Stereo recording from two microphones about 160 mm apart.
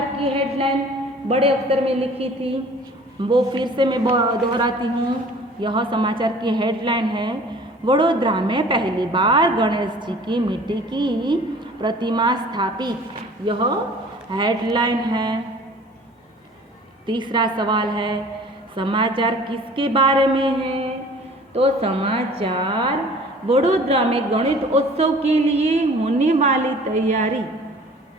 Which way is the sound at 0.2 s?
35° right (ahead or behind).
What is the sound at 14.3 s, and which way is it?
A woman's voice, 25° right (ahead or behind).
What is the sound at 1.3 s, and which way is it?
A woman's voice, 35° right (ahead or behind).